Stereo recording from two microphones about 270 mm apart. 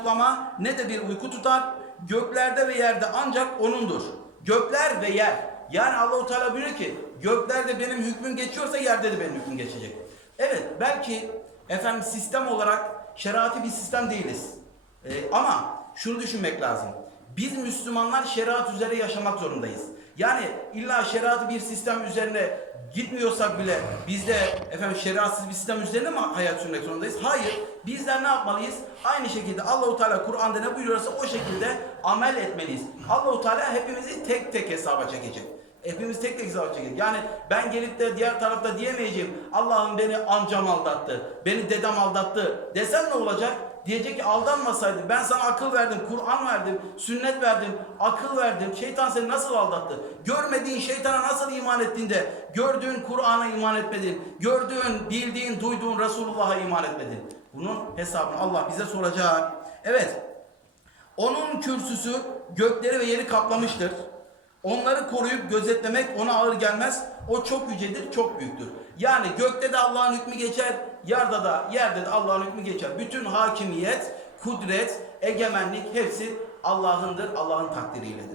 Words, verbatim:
konaklama ne de bir uyku tutar. Göklerde ve yerde ancak O'nundur. Gökler ve yer. Yani Allah-u Teala buyuruyor ki göklerde benim hükmüm geçiyorsa yerde de benim hükmüm geçecek. Evet, belki efendim sistem olarak şeriatı bir sistem değiliz. Ee, ama şunu düşünmek lazım. Biz Müslümanlar şeriat üzere yaşamak zorundayız. Yani illa şeriatı bir sistem üzerine gitmiyorsak bile biz de efendim şeriatsız bir sistem üzerine mi hayat sürmek zorundayız? Hayır. Bizler ne yapmalıyız? Aynı şekilde Allah-u Teala Kur'an'da ne buyuruyorsa o şekilde amel etmeliyiz. Allah-u Teala hepimizi tek tek hesaba çekecek. Hepimiz tek tek hesaba çekecek. Yani ben gelip de diğer tarafta diyemeyeceğim. Allah'ım beni amcam aldattı, beni dedem aldattı desem ne olacak? Diyecek ki aldanmasaydın, ben sana akıl verdim, Kur'an verdim, sünnet verdim, akıl verdim, şeytan seni nasıl aldattı? Görmediğin şeytana nasıl iman ettin de, gördüğün Kur'an'a iman etmedin, gördüğün, bildiğin, duyduğun Resulullah'a iman etmedin. Bunun hesabını Allah bize soracak. Evet, O'nun kürsüsü gökleri ve yeri kaplamıştır. Onları koruyup gözetlemek O'na ağır gelmez. O çok yücedir, çok büyüktür. Yani gökte de Allah'ın hükmü geçer, yerde da yerde de Allah'ın hükmü geçer. Bütün hakimiyet, kudret, egemenlik hepsi Allah'ındır, Allah'ın takdiriyledir.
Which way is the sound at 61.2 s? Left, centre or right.
Centre.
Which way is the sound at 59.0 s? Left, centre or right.
Centre.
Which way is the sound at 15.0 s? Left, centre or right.
Left.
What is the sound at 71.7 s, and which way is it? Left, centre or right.
A man's voice, left.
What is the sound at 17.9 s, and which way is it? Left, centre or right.
A man's voice, left.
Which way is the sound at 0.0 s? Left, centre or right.
Left.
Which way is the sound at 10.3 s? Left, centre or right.
Left.